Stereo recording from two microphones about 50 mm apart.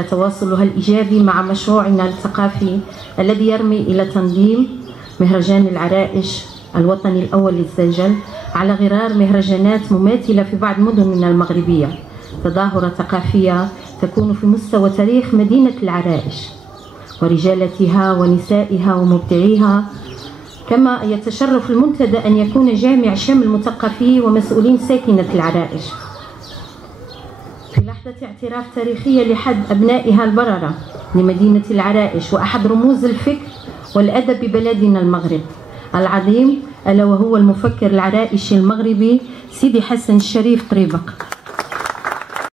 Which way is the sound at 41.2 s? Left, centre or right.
Centre.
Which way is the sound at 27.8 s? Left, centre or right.
Centre.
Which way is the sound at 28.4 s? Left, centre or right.
Centre.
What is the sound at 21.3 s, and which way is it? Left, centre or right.
Speech, centre.